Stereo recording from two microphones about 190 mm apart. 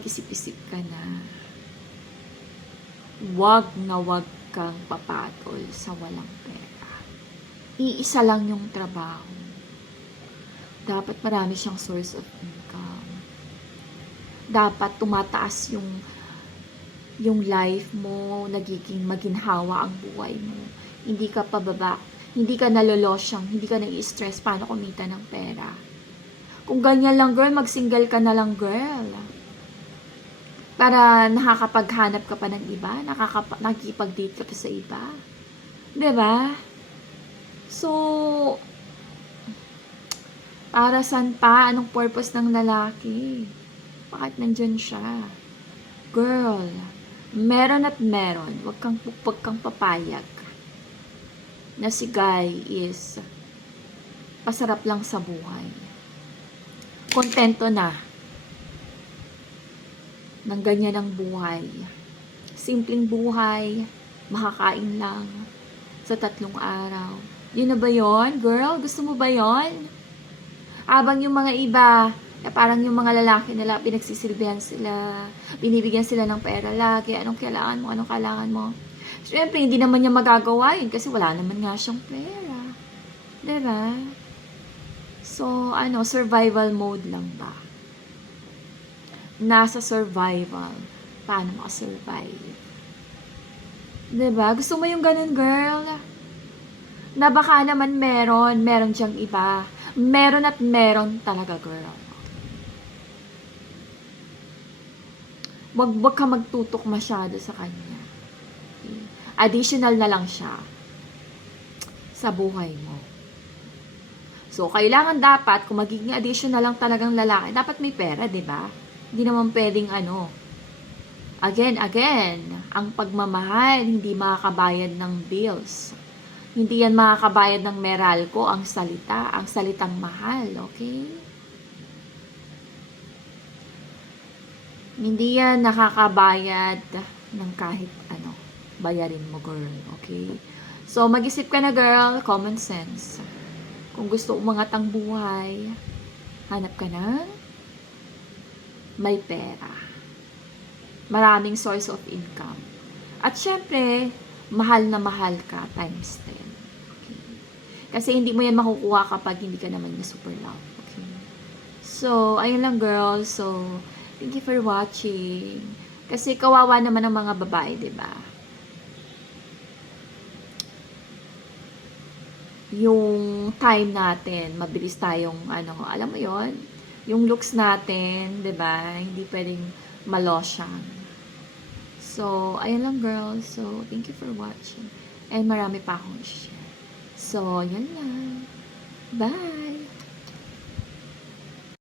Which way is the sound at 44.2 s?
15° right (ahead or behind).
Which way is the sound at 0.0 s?
15° right (ahead or behind).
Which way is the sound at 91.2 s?
15° right (ahead or behind).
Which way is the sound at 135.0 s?
15° right (ahead or behind).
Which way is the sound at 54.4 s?
15° right (ahead or behind).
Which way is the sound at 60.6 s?
15° right (ahead or behind).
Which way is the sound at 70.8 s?
15° right (ahead or behind).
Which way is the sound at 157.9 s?
15° right (ahead or behind).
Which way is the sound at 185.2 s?
15° right (ahead or behind).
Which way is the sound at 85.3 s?
15° right (ahead or behind).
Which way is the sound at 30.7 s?
15° right (ahead or behind).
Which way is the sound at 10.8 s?
15° right (ahead or behind).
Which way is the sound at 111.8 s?
15° right (ahead or behind).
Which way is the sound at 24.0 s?
15° right (ahead or behind).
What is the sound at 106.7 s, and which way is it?
A woman's voice, 15° right (ahead or behind).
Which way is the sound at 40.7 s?
15° right (ahead or behind).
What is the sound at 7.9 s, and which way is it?
Speech, 15° right (ahead or behind).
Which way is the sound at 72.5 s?
15° right (ahead or behind).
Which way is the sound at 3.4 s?
15° right (ahead or behind).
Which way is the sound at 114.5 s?
15° right (ahead or behind).